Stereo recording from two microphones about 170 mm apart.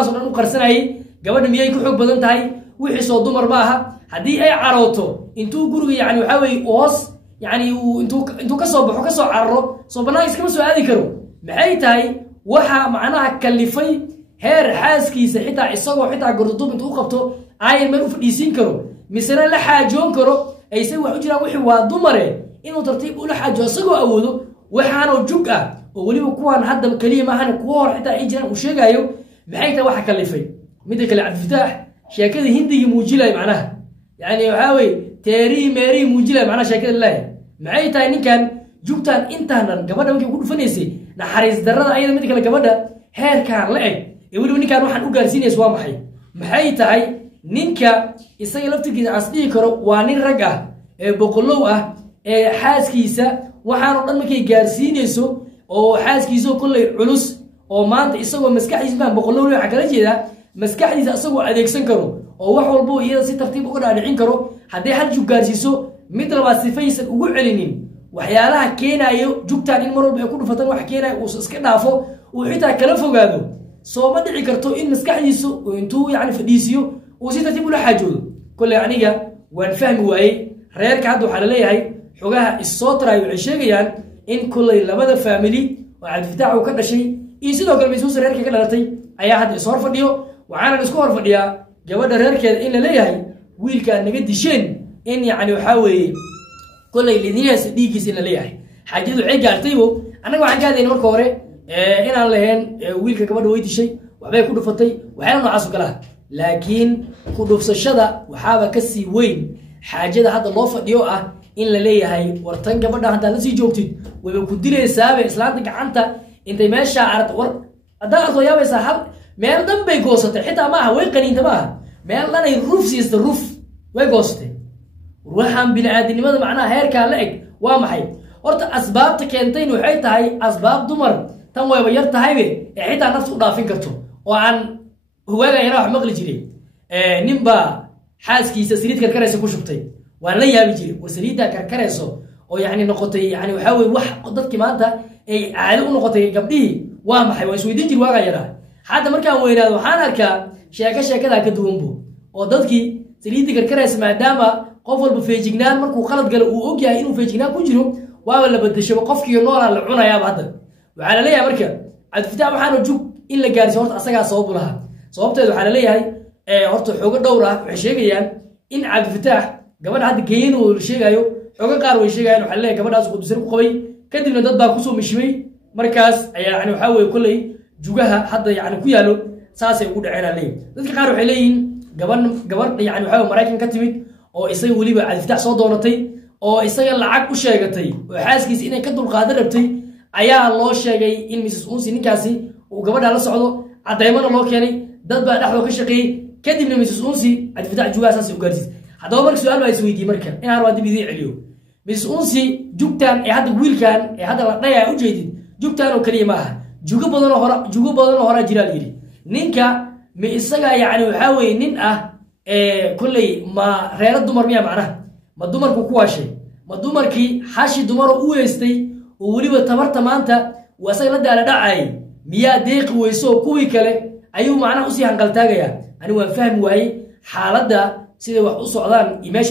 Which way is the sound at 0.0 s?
10° left (ahead or behind).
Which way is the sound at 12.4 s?
5° left (ahead or behind).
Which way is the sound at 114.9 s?
5° left (ahead or behind).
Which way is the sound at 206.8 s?
5° left (ahead or behind).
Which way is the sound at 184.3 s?
Centre (ahead or behind).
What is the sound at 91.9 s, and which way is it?
Speech, centre (ahead or behind).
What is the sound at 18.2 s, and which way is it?
A woman's voice, 5° left (ahead or behind).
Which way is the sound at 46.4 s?
Centre (ahead or behind).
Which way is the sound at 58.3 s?
Centre (ahead or behind).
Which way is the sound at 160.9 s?
5° left (ahead or behind).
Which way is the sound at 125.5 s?
5° left (ahead or behind).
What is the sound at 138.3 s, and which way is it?
A man's voice, 5° left (ahead or behind).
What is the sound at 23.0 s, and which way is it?
A woman's voice, 5° left (ahead or behind).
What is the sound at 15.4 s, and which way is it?
A woman's voice, 5° left (ahead or behind).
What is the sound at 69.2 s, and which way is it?
A man's voice, 5° left (ahead or behind).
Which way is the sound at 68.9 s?
5° left (ahead or behind).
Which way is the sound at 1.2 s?
5° left (ahead or behind).